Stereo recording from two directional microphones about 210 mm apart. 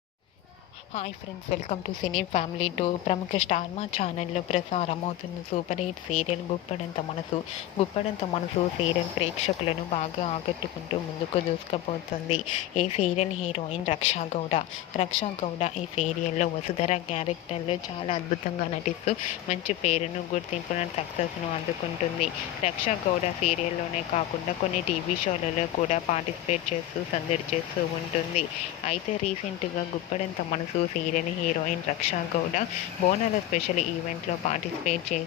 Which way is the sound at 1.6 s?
30° left (ahead or behind).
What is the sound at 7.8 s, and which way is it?
A woman's voice, 30° left (ahead or behind).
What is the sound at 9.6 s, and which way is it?
A woman's voice, 30° left (ahead or behind).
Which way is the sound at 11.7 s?
30° left (ahead or behind).